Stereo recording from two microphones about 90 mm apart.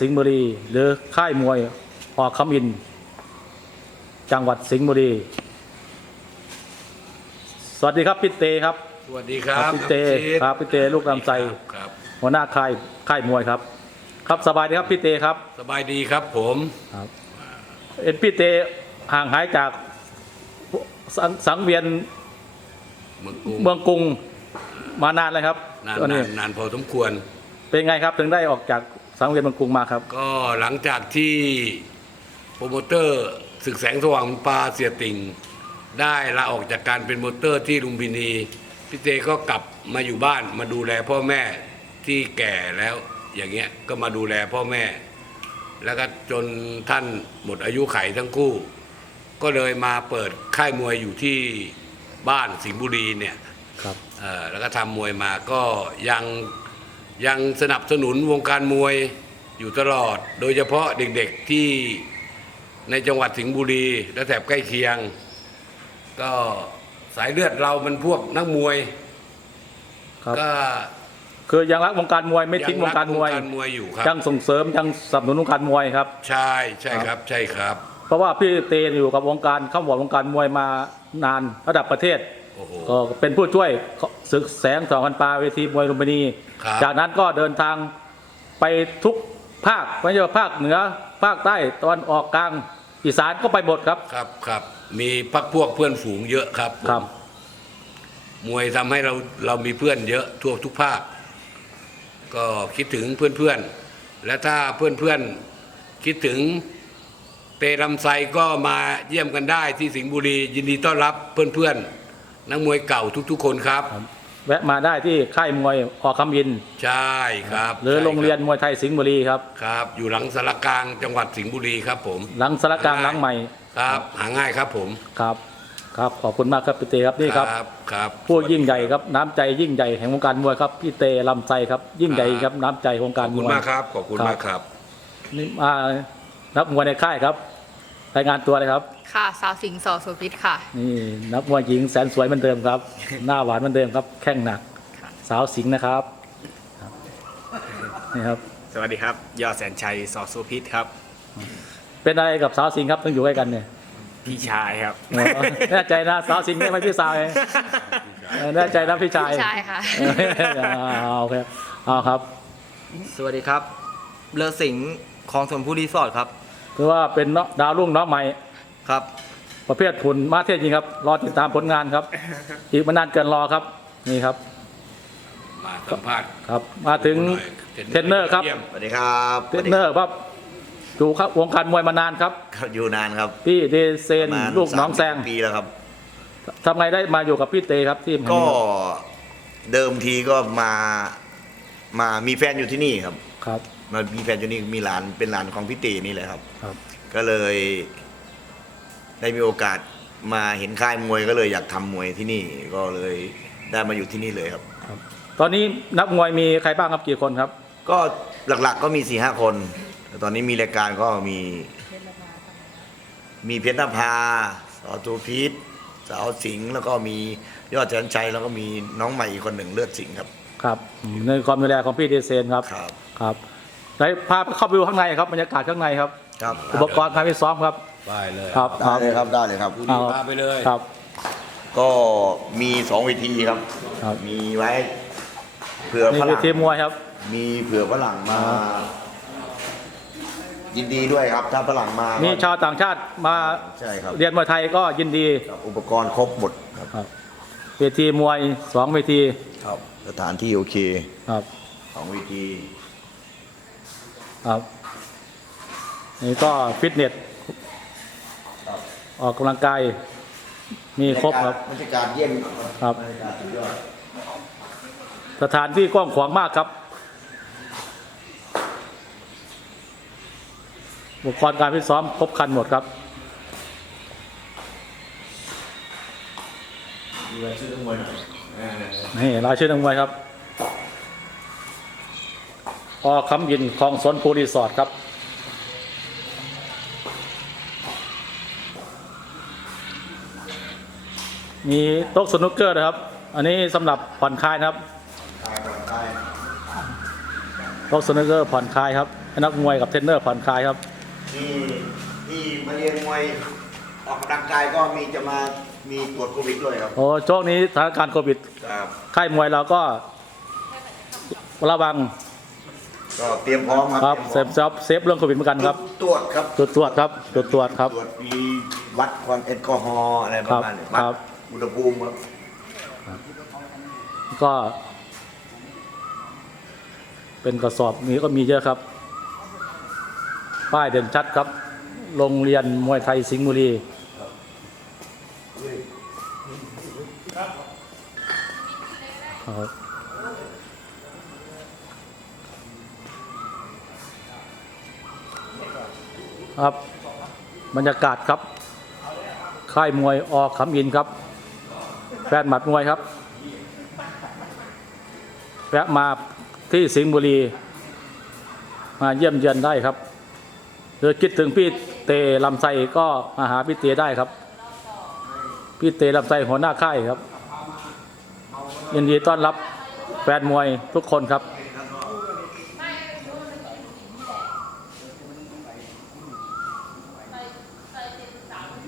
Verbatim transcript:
สิงห์บุรีหรือค่ายมวยอคำอินทร์จังหวัดสิงห์บุรีสวัสดีครับพี่เตครับสวัสดีครับพี่เตครับพี่เตลูกลำไส้หัวหน้าค่ายค่ายมวยครับครับสบายดีครับพี่เตครับสบายดีครับผมครับเอ็นพี่เตห่างหายจากสังเวียนเมืองกรุงมานานเลยครับนานนานนานพอสมควรเป็นไงครับถึงได้ออกจากสังเวียนเมืองกรุงมาครับก็หลังจากที่โปรโมเตอร์ศึกแสงสว่างปลาเสียติ่งได้ลาออกจากการเป็นโปรโมเตอร์ที่ลุมพินีพี่เตก็กลับมาอยู่บ้านมาดูแลพ่อแม่ที่แก่แล้วอย่างเงี้ยก็มาดูแลพ่อแม่แล้วก็จนท่านหมดอายุไขทั้งคู่ก็เลยมาเปิดค่ายมวยอยู่ที่บ้านสิงห์บุรีเนี่ยครับเอ่อแล้วก็ทำมวยมาก็ยังยังสนับสนุนวงการมวยอยู่ตลอดโดยเฉพาะเด็กๆที่ในจังหวัดสิงห์บุรีและแถบใกล้เคียงก็สายเลือดเรามันพวกนักมวยก็คือยังรักวงการมวยไม่ทิ้งวงการมวยยังส่งเสริมยังสนับสนุนวงการมวยครับใช่ใช่ครับใช่ครับเพราะว่าพี่เตอยู่กับวงการเข้าหัววงการมวยมานานระดับประเทศก็เป็นผู้ช่วยศึกแสงสองพันปลาเวทีมวยลุมพินีจากนั้นก็เดินทางไปทุกภาคไม่ใช่ภาคเหนือภาคใต้ตอนออกกลางอีสานก็ไปหมดครับครับครับมีพรรคพวกเพื่อนฝูงเยอะครับครับมวยทำให้เราเรามีเพื่อนเยอะทั่วทุกภาคก็คิดถึงเพื่อนๆและถ้าเพื่อนๆคิดถึงเตลำไส้ก็มาเยี่ยมกันได้ที่สิงห์บุรียินดีต้อนรับเพื่อนๆนักมวยเก่าทุกๆคนครับแวะมาได้ที่ค่ายมวยอคำอินทร์ใช่ครับหรือโรงเรียนมวยไทยสิงห์บุรีครับครับอยู่หลังสารกลางจังหวัดสิงห์บุรีครับผมหลังสารกลางหลังใหม่ครับหาง่ายครับผมครับครับขอบคุณมากครับพี่เตครับนี่ครับครับผู้ยิ่งใหญ่ครับน้ำใจยิ่งใหญ่แห่งวงการมวยครับพี่เตลำไส้ครับยิ่งใหญ่ครับน้ำใจวงการมวยขอบคุณมากครับขอบคุณมากครับนี่มานักมวยในค่ายครับรายงานตัวเลยครับค่ะสาวสิงห์สอโสภิตค่ะนี่นักมวยหญิงแสนสวยเหมือนเดิมครับหน้าหวานเหมือนเดิมครับแข้งหนักสาวสิงห์นะครับนี่ครับสวัสดีครับยอดแสนชัยสอโสภิตครับเป็นอะไรกับสาวสิงห์ครับต้องอยู่ใกล้กันเนี่ยพี่ชายครับแน่ใจนะสาวสิงห์ไม่ใช่พี่สาวเองแน่ใจนะพี่ชายพี่ชายค่ะเอาครับเอาครับสวัสดีครับเลอสิงห์ของสวนผู้รีสอร์ทครับคือว่าเป็นดาวรุ่งน้องใหม่ครับประเภทขุนมาเทียจริงครับรอติดตามผลงานครับอีกไม่นานเกินรอครับนี่ครับมาสัมภาษณ์ครับมาถึงเทรนเนอร์ครับสวัสดีครับเทรนเนอร์ครับอยู่ครับวงการมวยมานานครับอยู่นานครับพี่เดเซนลูกน้องแซงปีแล้วครับทำไงได้มาอยู่กับพี่เตครับที่ก็เดิมทีก็มามามีแฟนอยู่ที่นี่ครับครับมามีแฟนอยู่นี่มีหลานเป็นหลานของพี่เตนี่แหละครับครับก็เลย ได้มีโอกาสมาเห็นค่ายมวยก็เลยอยากทำมวยที่นี่ก็เลยได้มาอยู่ที่นี่เลยครับตอนนี้นักมวยมีใครบ้างครับกี่คนครับก็หลักๆก็มี สี่ห้า คนแต่ตอนนี้มีรายการก็มีมีเพชรนภาสอตูพีทสาวสิงห์แล้วก็มียอดแสนชัยแล้วก็มีน้องใหม่อีกคนหนึ่งเลือดสิงห์ครับครับในความดูแลของพี่เดเซนครับครับครับได้พาเข้าไปดูข้างในครับบรรยากาศข้างในครับครับอุปกรณ์การฟิตซ้อมครับได้เลยครับได้เลยครับได้เลยครับพาไปเลยครับก็มีสองเวทีครับมีไว้เผื่อฝรั่งทีมมวยครับมีเผื่อฝรั่งมายินดีด้วยครับถ้าฝรั่งมามีชาวต่างชาติมาใช่ครับเรียนมวยไทยก็ยินดีอุปกรณ์ครบหมดครับเวทีมวยสองเวทีครับสถานที่โอเคครับสองเวทีครับนี่ก็ฟิตเนสออกกำลังกายมีครบครับบรรยากาศเย็นครับบรรยากาศสุดยอดสถานที่กว้างขวางมากครับอุปกรณ์การฟิตซ้อมครบครันหมดครับรายชื่อนักมวยนี่รายชื่อนักมวยครับออคำยินคลองสนภูรีสอร์ทครับมีโต๊ะสนุกเกอร์นะครับอันนี้สำหรับผ่อนคลายนะครับโต๊ะสนุกเกอร์ผ่อนคลายครับนักมวยกับเทรนเนอร์ผ่อนคลายครับที่ที่มาเรียนมวยออกกำลังกายก็มีจะมามีตรวจโควิดด้วยครับโอ้ช่วงนี้สถานการณ์โควิดค่ายมวยเราก็ระวังก็เตรียมพร้อมครับเซฟเซฟเรื่องโควิดเหมือนกันครับตรวจครับตรวจตรวจครับตรวจตรวจครับตรวจมีวัดแอลกอฮอล์อะไรประมาณนี้วัดอุณหภูมิครับก็เป็นกระสอบนี้ก็มีเยอะครับป้ายเด่นชัดครับโรงเรียนมวยไทยสิงห์บุรีครับครับบรรยากาศครับค่ายมวยอคำอินครับแฟนหมัดมวยครับแวะมาที่สิงห์บุรีมาเยี่ยมเยือนได้ครับหรือคิดถึงพี่เตลำไส้ก็มาหาพี่เตได้ครับพี่เตลำไส้หัวหน้าค่ายครับยินดีต้อนรับแฟนมวยทุกคนครับ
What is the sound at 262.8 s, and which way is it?
A man's voice, 10° left (ahead or behind).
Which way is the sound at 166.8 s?
10° left (ahead or behind).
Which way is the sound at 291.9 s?
5° left (ahead or behind).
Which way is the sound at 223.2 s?
5° left (ahead or behind).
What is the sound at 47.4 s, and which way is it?
A man's voice, centre (ahead or behind).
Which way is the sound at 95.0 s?
Centre (ahead or behind).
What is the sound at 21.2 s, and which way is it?
A man's voice, 5° left (ahead or behind).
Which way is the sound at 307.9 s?
5° left (ahead or behind).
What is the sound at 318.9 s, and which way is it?
Speech, 30° left (ahead or behind).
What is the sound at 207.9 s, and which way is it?
A man's voice, 10° right (ahead or behind).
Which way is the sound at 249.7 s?
50° left (ahead or behind).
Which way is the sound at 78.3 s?
5° left (ahead or behind).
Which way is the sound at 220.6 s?
15° left (ahead or behind).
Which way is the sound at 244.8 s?
45° left (ahead or behind).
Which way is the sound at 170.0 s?
15° left (ahead or behind).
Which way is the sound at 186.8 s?
10° left (ahead or behind).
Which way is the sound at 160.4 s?
20° right (ahead or behind).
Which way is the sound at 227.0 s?
20° left (ahead or behind).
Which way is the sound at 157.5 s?
35° right (ahead or behind).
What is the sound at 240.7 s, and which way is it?
A man's voice, 50° left (ahead or behind).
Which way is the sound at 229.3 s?
90° left.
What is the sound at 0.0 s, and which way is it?
A man's voice, 5° left (ahead or behind).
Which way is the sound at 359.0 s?
5° left (ahead or behind).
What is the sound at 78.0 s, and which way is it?
A man's voice, 20° left (ahead or behind).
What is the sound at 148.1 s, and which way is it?
Speech, 5° left (ahead or behind).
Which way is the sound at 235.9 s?
Centre (ahead or behind).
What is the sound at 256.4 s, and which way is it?
A man's voice, 5° left (ahead or behind).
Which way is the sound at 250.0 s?
35° left (ahead or behind).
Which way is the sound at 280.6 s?
15° left (ahead or behind).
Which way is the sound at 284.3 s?
10° left (ahead or behind).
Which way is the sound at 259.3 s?
5° left (ahead or behind).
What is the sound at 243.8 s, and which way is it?
A man's voice, 55° left (ahead or behind).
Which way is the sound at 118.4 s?
10° left (ahead or behind).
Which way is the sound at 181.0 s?
15° left (ahead or behind).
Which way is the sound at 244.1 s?
35° left (ahead or behind).